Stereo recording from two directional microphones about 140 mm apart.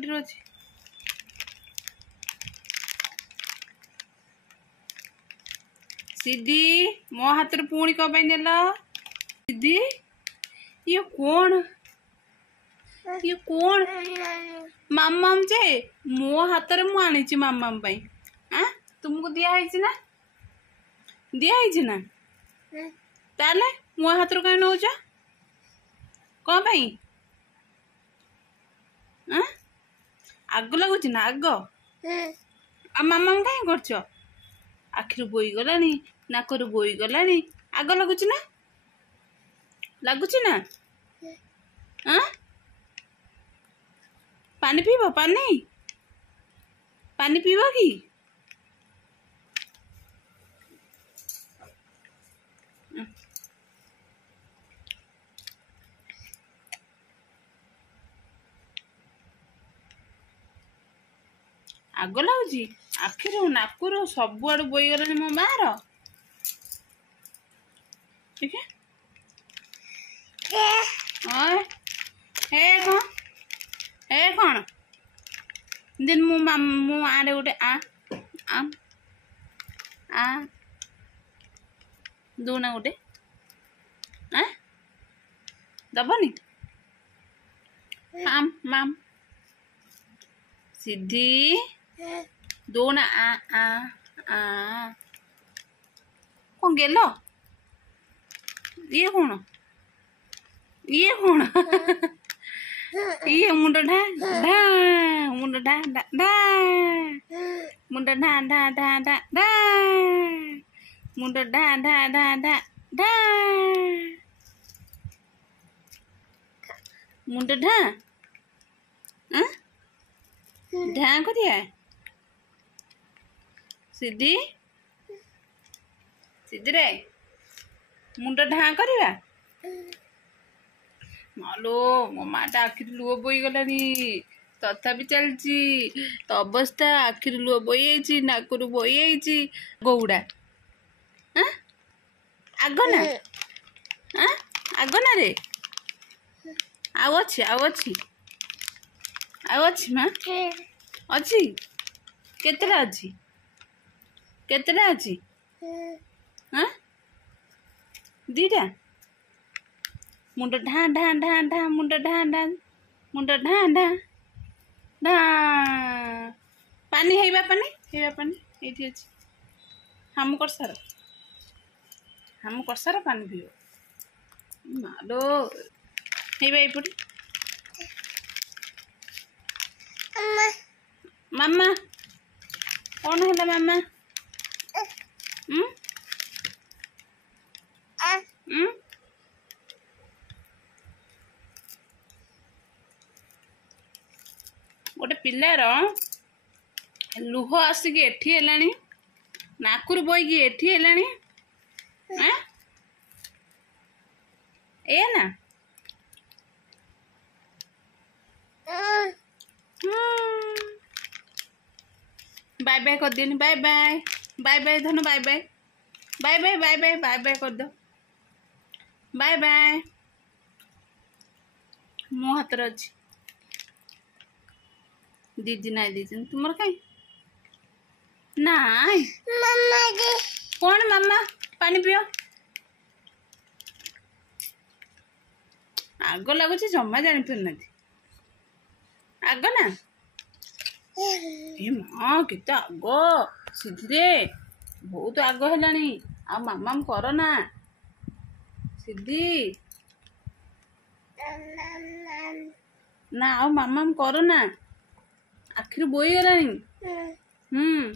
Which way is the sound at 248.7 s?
25° left (ahead or behind).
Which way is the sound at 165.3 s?
60° left (ahead or behind).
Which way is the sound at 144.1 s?
25° left (ahead or behind).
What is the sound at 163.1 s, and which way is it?
Speech, 15° left (ahead or behind).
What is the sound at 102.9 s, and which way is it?
Speech, 5° left (ahead or behind).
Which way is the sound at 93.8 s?
25° left (ahead or behind).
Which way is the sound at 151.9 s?
20° left (ahead or behind).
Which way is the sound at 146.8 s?
20° left (ahead or behind).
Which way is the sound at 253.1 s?
30° left (ahead or behind).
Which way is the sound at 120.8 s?
25° left (ahead or behind).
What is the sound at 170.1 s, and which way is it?
Speech, 20° left (ahead or behind).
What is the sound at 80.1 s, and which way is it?
Speech, 20° left (ahead or behind).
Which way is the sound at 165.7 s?
70° left (ahead or behind).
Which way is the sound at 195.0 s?
25° left (ahead or behind).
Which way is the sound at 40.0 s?
25° left (ahead or behind).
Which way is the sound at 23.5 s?
20° left (ahead or behind).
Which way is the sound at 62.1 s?
15° left (ahead or behind).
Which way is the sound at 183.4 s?
20° left (ahead or behind).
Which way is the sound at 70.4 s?
40° right (ahead or behind).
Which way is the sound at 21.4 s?
20° left (ahead or behind).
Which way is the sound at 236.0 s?
25° left (ahead or behind).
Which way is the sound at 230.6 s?
20° left (ahead or behind).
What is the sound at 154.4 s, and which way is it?
Speech, 20° left (ahead or behind).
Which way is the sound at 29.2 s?
20° left (ahead or behind).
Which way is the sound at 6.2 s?
20° left (ahead or behind).